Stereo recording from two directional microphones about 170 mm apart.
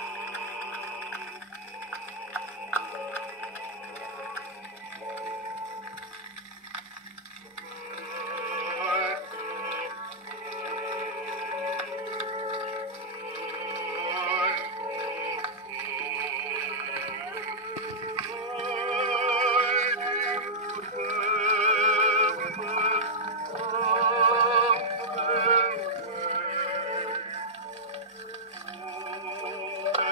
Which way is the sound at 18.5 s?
35° right (ahead or behind).